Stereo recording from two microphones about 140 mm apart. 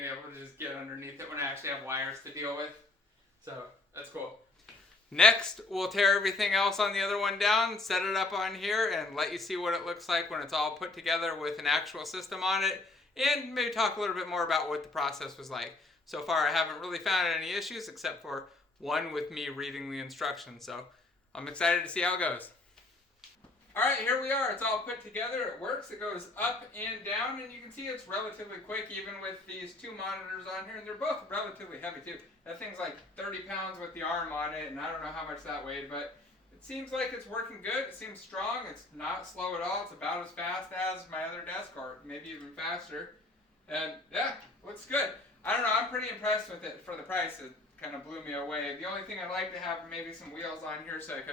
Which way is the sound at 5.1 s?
5° left (ahead or behind).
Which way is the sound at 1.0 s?
20° right (ahead or behind).